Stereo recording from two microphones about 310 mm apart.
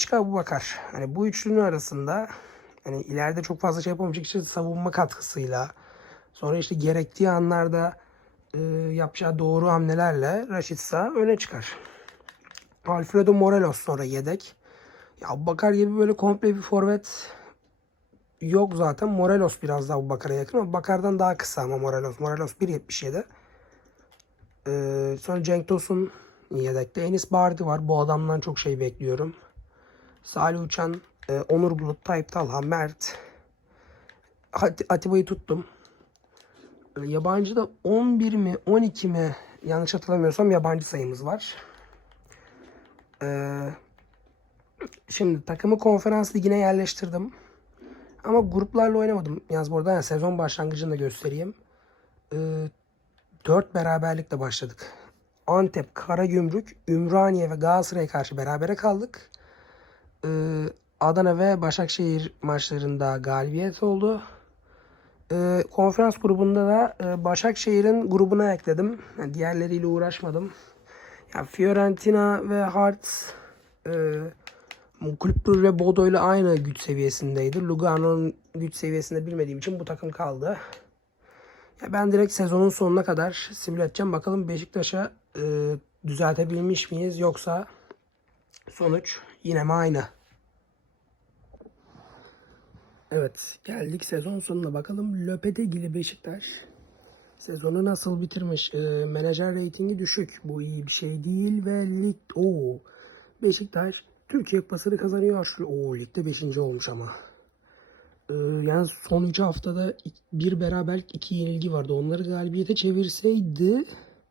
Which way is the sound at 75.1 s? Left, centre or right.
Centre.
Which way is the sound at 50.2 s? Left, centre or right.
Centre.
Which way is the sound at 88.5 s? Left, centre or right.
Centre.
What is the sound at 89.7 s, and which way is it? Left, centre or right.
Speech, centre.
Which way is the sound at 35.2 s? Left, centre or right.
Centre.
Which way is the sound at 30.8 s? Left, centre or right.
Centre.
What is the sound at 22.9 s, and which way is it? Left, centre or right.
Speech, centre.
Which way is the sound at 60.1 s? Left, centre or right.
Centre.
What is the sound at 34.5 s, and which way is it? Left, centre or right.
Speech, centre.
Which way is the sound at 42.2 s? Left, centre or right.
Centre.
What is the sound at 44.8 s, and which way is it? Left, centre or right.
Speech, centre.